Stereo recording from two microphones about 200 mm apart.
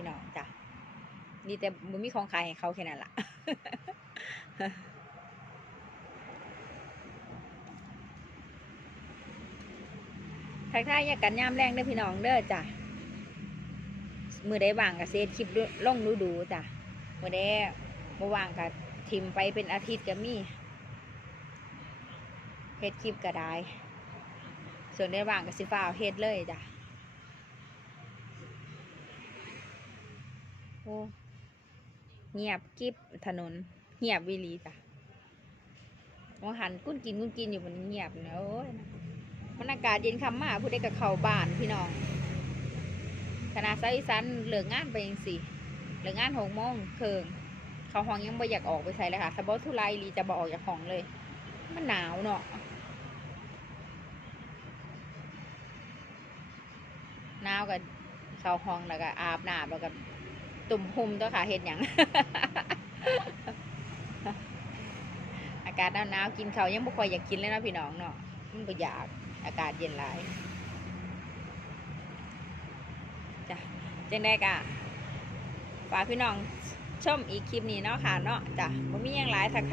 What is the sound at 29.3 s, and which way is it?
Vehicle, 50° right (ahead or behind).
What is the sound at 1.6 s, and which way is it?
Speech, 5° right (ahead or behind).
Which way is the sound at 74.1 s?
Centre (ahead or behind).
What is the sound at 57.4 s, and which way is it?
Speech, centre (ahead or behind).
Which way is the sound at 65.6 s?
Centre (ahead or behind).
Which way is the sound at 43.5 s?
Centre (ahead or behind).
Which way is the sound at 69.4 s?
Centre (ahead or behind).